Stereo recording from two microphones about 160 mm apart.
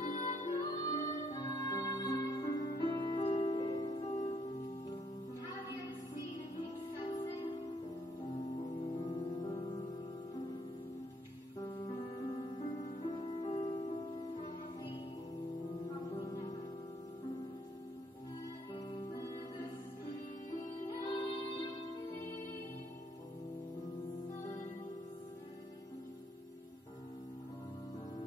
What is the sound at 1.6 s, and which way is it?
Music, 25° left (ahead or behind).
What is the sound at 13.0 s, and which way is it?
Music, 30° left (ahead or behind).